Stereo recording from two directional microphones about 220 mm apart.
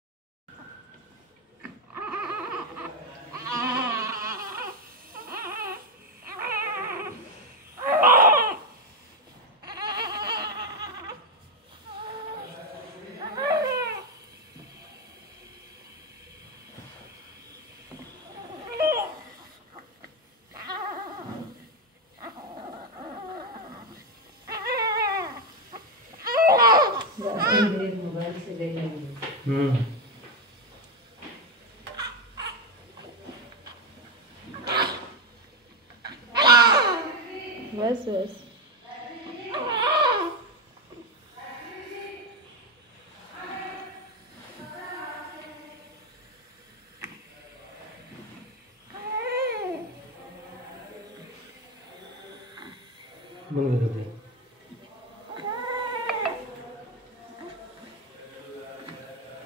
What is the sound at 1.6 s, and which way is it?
Laughter, 5° right (ahead or behind).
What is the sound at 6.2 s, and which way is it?
Dog, 40° right (ahead or behind).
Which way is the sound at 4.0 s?
40° right (ahead or behind).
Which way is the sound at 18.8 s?
45° right (ahead or behind).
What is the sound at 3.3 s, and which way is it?
Goat, 15° right (ahead or behind).